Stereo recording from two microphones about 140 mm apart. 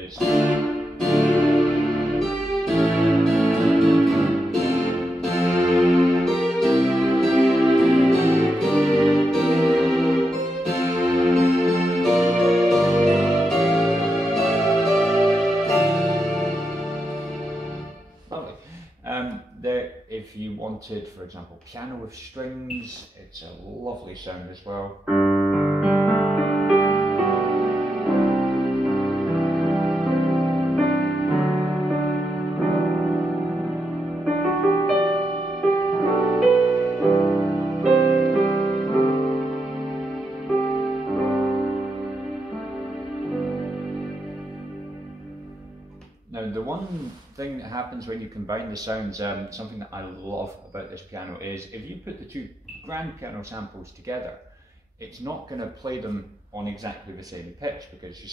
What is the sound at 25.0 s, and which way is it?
Music, centre (ahead or behind).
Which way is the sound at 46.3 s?
20° right (ahead or behind).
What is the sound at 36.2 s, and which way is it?
Music, centre (ahead or behind).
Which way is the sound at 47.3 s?
25° right (ahead or behind).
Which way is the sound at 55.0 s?
25° right (ahead or behind).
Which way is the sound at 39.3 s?
Centre (ahead or behind).